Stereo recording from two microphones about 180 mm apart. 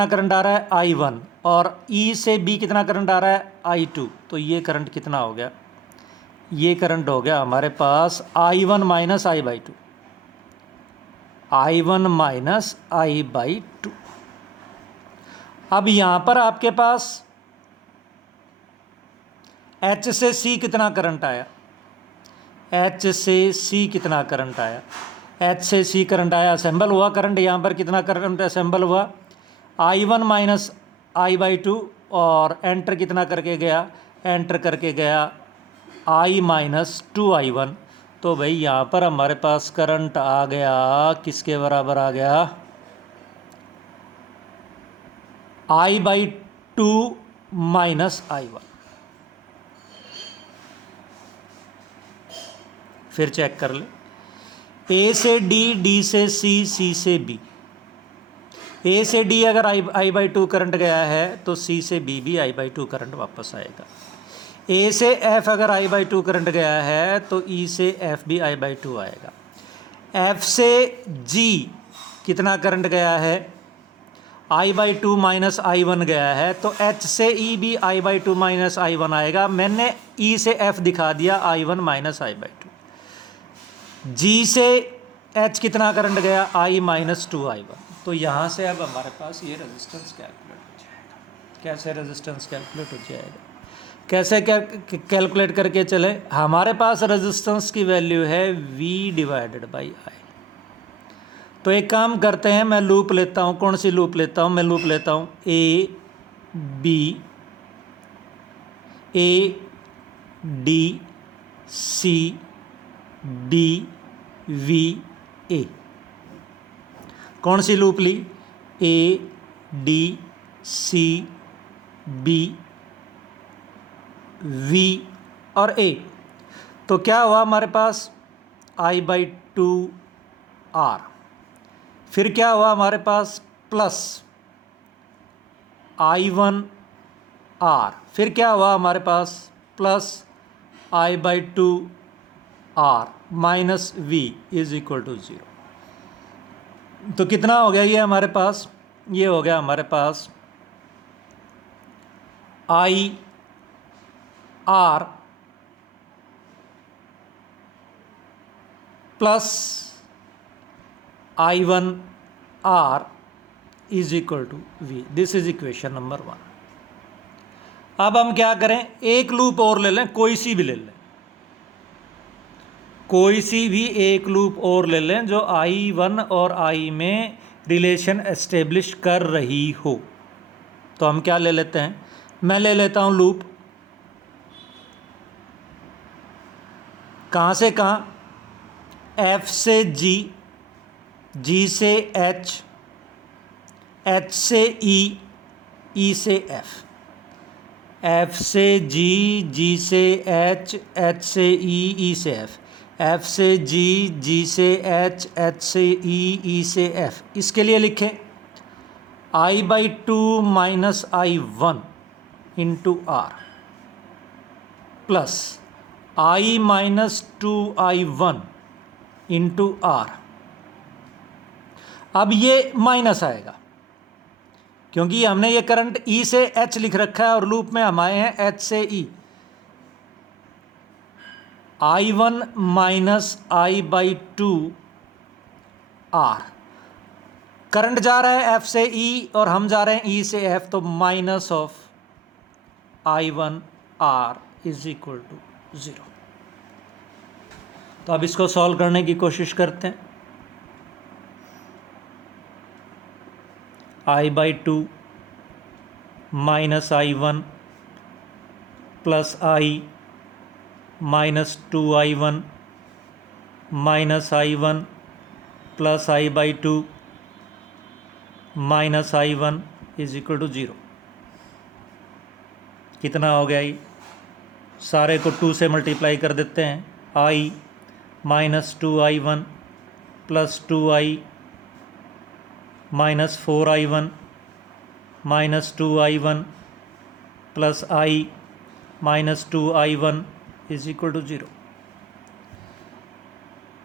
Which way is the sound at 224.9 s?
25° left (ahead or behind).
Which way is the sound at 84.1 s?
25° left (ahead or behind).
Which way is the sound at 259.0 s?
40° left (ahead or behind).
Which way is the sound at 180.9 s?
30° left (ahead or behind).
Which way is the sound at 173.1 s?
35° left (ahead or behind).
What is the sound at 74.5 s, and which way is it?
A man's voice, 25° left (ahead or behind).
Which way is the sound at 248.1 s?
35° left (ahead or behind).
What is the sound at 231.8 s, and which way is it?
Speech, 30° left (ahead or behind).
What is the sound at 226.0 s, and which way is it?
Speech, 25° left (ahead or behind).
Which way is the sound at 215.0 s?
25° left (ahead or behind).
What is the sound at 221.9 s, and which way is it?
Music, 25° left (ahead or behind).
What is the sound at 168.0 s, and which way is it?
Speech, 30° left (ahead or behind).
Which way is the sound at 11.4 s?
20° left (ahead or behind).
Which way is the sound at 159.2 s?
25° left (ahead or behind).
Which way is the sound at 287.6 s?
45° left (ahead or behind).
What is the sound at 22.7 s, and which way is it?
A man's voice, 25° left (ahead or behind).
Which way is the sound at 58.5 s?
25° left (ahead or behind).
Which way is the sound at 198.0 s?
30° left (ahead or behind).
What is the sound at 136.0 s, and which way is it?
A man's voice, 25° left (ahead or behind).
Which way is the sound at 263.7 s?
40° left (ahead or behind).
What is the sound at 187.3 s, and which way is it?
Mantra, 20° left (ahead or behind).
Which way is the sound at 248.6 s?
35° left (ahead or behind).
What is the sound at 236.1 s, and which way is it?
Speech, 25° left (ahead or behind).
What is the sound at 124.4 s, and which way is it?
Speech, 25° left (ahead or behind).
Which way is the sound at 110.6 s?
25° left (ahead or behind).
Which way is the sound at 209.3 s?
25° left (ahead or behind).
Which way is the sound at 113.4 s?
25° left (ahead or behind).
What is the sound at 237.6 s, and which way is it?
Speech, 20° left (ahead or behind).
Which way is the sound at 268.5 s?
40° left (ahead or behind).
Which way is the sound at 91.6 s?
30° left (ahead or behind).